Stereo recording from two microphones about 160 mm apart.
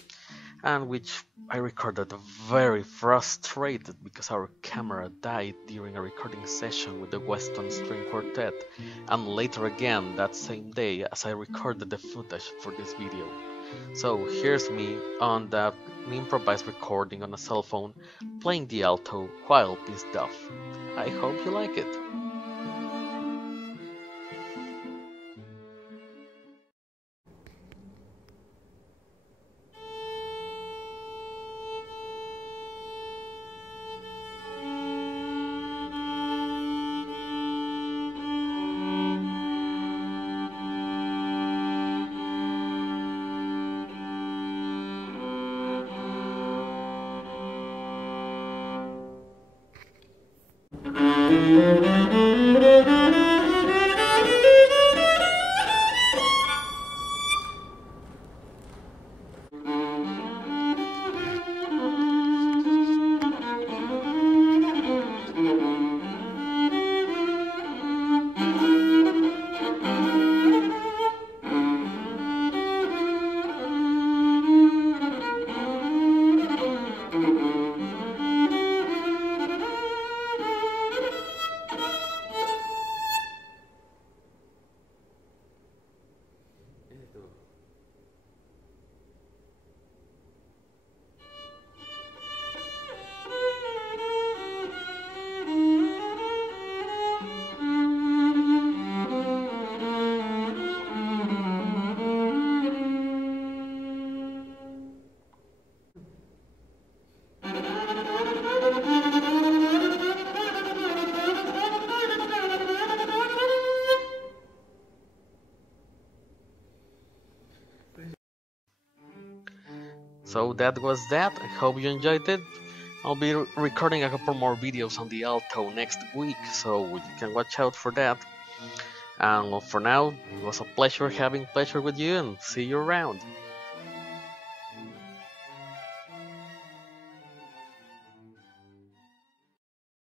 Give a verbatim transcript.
and which I recorded very frustrated because our camera died during a recording session with the Weston String Quartet, and later again that same day as I recorded the footage for this video. So here's me on that improvised recording on a cell phone playing the alto while pissed off. I hope you like it. So that was that. I hope you enjoyed it. I'll be re recording a couple more videos on the alto next week, so you can watch out for that. And well, for now, it was a pleasure having pleasure with you, and see you around.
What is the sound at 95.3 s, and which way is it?
Music, 20° left (ahead or behind).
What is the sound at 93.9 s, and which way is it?
Violin, 15° left (ahead or behind).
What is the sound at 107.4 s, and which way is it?
Violin, 20° left (ahead or behind).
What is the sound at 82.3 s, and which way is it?
Music, 15° left (ahead or behind).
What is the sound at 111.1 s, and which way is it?
Violin, 20° left (ahead or behind).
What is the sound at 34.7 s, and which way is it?
Music, 15° left (ahead or behind).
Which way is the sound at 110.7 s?
20° left (ahead or behind).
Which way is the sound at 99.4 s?
15° left (ahead or behind).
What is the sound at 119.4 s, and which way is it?
Speech, centre (ahead or behind).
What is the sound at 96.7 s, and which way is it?
Violin, 20° left (ahead or behind).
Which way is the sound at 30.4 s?
10° left (ahead or behind).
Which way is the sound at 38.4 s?
10° left (ahead or behind).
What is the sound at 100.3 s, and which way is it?
Cello, 15° left (ahead or behind).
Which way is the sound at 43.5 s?
10° left (ahead or behind).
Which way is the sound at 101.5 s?
20° left (ahead or behind).